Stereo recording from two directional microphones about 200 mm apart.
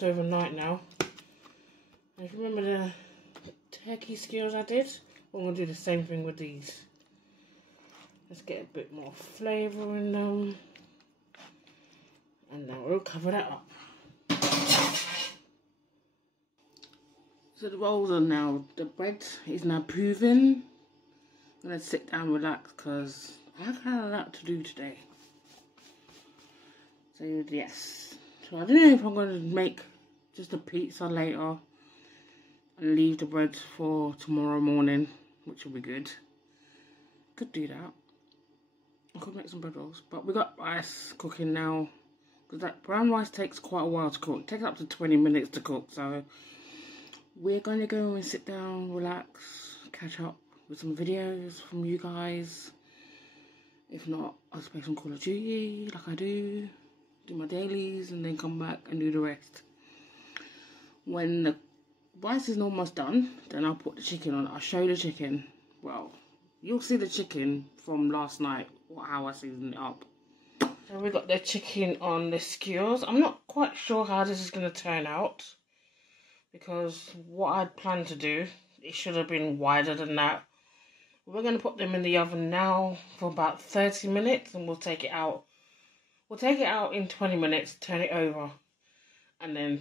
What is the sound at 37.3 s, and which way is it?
Speech, 10° left (ahead or behind).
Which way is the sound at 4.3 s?
35° left (ahead or behind).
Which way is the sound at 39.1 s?
15° left (ahead or behind).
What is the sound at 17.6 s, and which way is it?
Speech, 15° left (ahead or behind).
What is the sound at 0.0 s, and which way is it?
Speech, 40° left (ahead or behind).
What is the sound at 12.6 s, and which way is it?
Speech, 30° left (ahead or behind).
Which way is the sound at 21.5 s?
15° left (ahead or behind).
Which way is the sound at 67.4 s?
20° left (ahead or behind).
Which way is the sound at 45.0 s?
10° left (ahead or behind).